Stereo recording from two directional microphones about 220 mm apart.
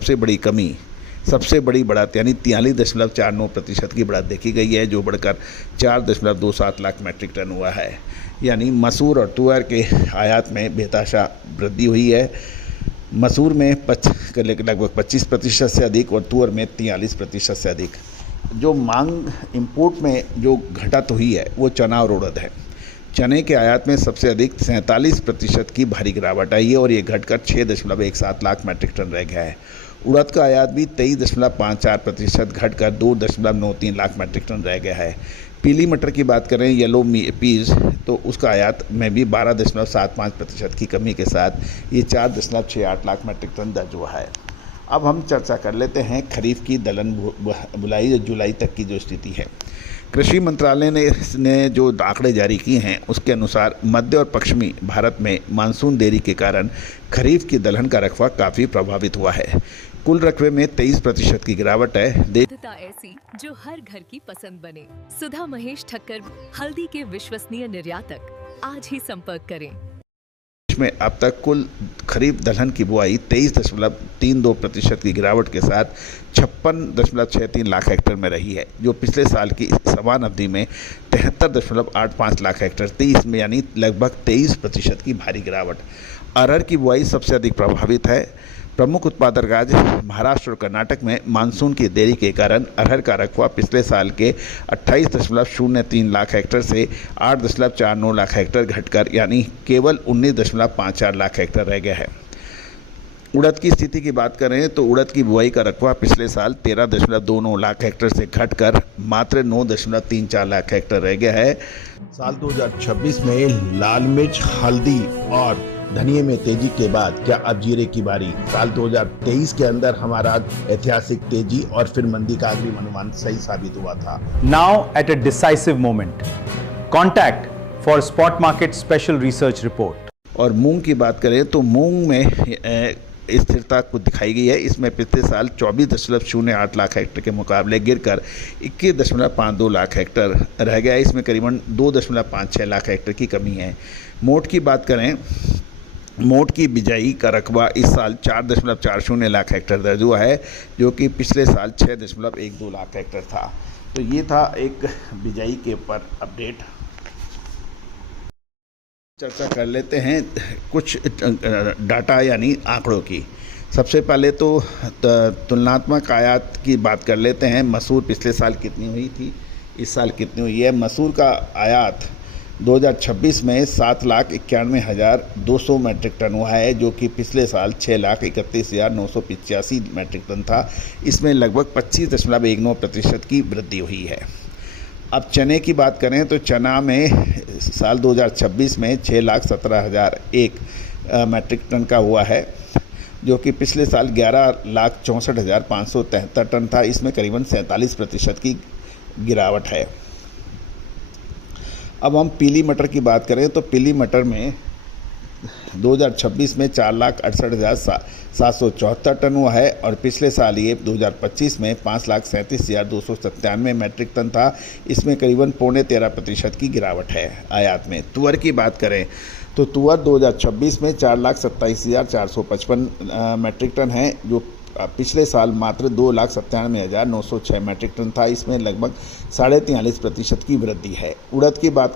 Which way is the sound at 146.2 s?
45° left (ahead or behind).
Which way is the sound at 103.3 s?
45° left (ahead or behind).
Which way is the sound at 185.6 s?
40° left (ahead or behind).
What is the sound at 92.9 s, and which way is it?
A man's voice, 40° left (ahead or behind).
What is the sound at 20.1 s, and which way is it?
Speech, 45° left (ahead or behind).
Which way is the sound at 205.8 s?
35° left (ahead or behind).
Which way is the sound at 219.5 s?
30° left (ahead or behind).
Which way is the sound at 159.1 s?
50° left (ahead or behind).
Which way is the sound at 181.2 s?
50° left (ahead or behind).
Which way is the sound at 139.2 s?
50° left (ahead or behind).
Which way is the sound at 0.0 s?
50° left (ahead or behind).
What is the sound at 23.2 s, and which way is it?
A man's voice, 45° left (ahead or behind).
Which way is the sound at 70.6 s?
45° left (ahead or behind).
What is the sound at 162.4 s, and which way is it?
A man's voice, 45° left (ahead or behind).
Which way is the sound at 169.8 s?
50° left (ahead or behind).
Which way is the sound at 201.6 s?
35° left (ahead or behind).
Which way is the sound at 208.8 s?
35° left (ahead or behind).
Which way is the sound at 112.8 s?
40° left (ahead or behind).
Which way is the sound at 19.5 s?
30° left (ahead or behind).